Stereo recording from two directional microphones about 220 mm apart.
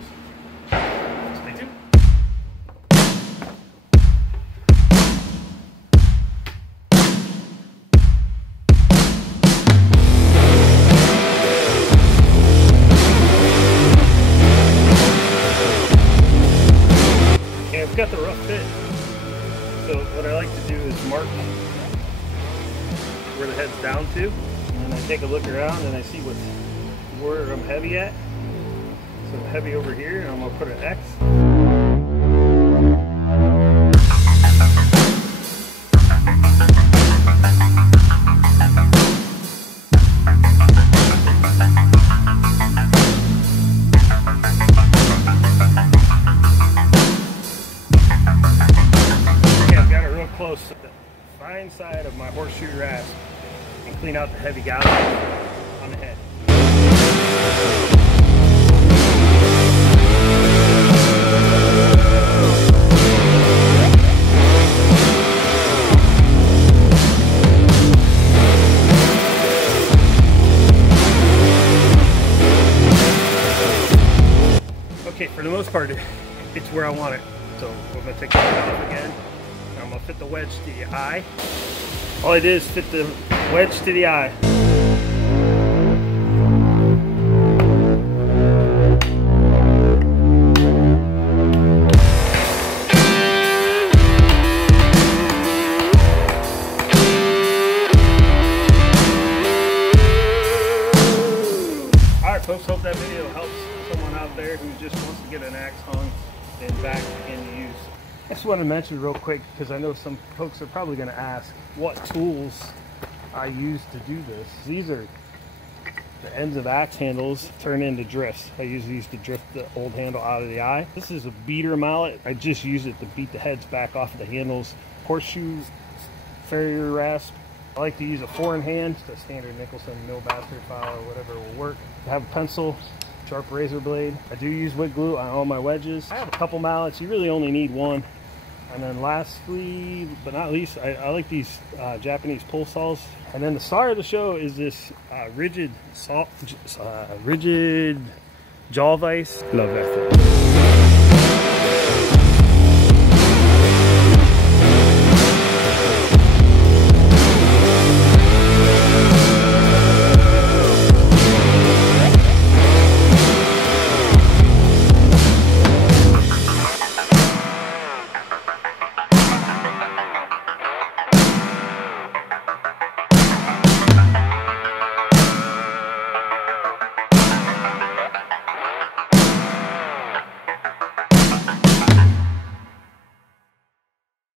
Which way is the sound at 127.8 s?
15° left (ahead or behind).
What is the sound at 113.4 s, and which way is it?
Speech, 20° left (ahead or behind).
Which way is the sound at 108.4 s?
25° left (ahead or behind).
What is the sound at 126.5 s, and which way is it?
Speech, 25° left (ahead or behind).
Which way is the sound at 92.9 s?
Centre (ahead or behind).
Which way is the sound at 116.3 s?
15° left (ahead or behind).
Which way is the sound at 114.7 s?
20° left (ahead or behind).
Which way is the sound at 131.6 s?
20° left (ahead or behind).